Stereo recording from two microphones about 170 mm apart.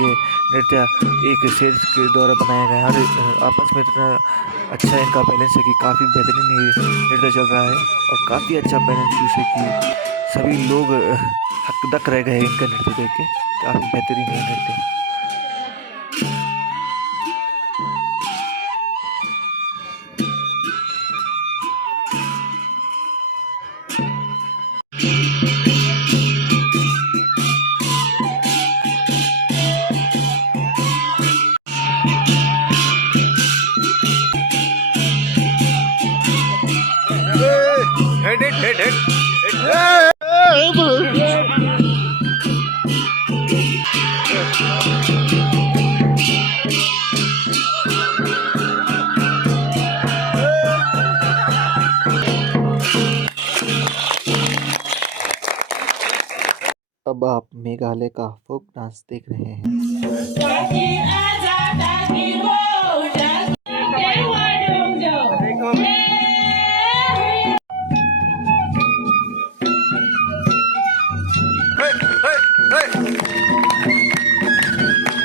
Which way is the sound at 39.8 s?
10° left (ahead or behind).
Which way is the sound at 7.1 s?
55° right (ahead or behind).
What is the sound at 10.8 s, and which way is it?
Speech, 50° right (ahead or behind).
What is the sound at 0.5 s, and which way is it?
Speech, 55° right (ahead or behind).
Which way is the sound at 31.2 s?
90° left.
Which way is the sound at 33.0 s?
90° left.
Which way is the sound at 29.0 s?
90° left.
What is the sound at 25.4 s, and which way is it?
Music, 85° left.